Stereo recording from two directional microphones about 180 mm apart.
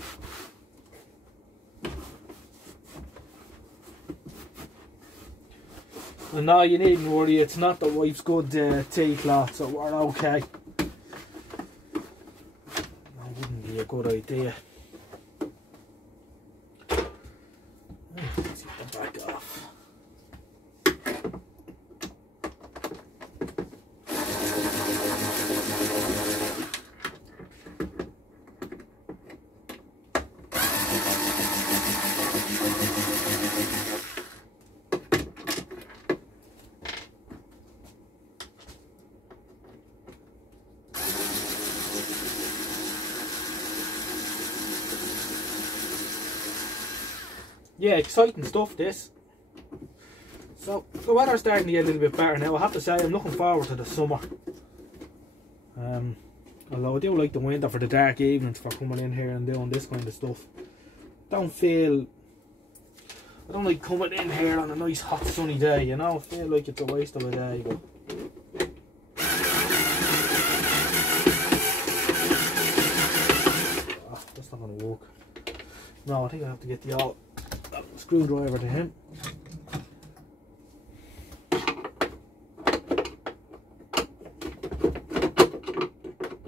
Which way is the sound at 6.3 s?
30° left (ahead or behind).